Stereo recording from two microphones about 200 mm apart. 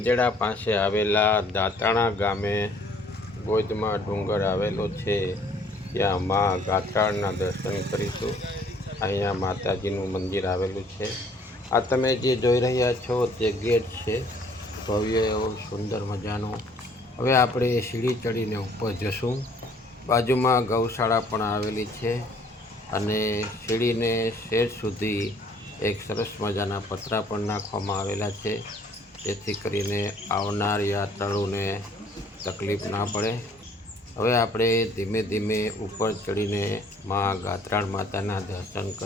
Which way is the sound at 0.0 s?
10° left (ahead or behind).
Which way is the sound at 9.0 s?
15° left (ahead or behind).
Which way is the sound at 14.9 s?
20° left (ahead or behind).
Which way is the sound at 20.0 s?
15° left (ahead or behind).